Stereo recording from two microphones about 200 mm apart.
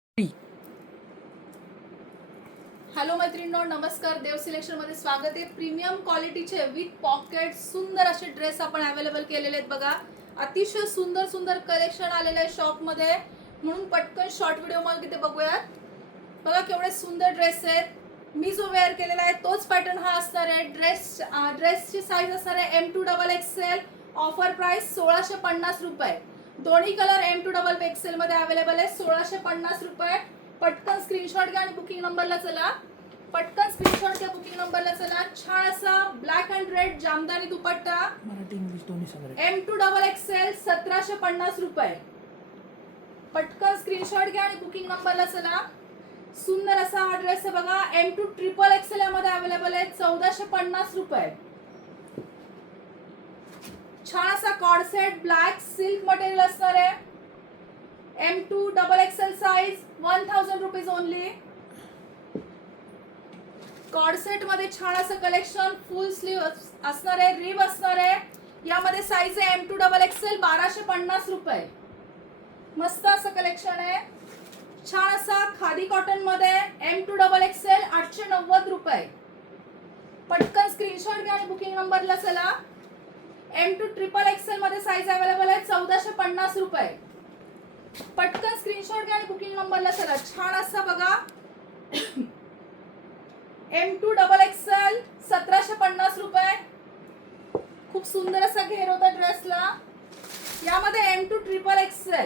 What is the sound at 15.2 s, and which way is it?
A woman's voice, 15° right (ahead or behind).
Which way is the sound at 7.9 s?
20° right (ahead or behind).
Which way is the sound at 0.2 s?
Centre (ahead or behind).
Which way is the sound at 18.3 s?
15° right (ahead or behind).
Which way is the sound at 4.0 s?
20° right (ahead or behind).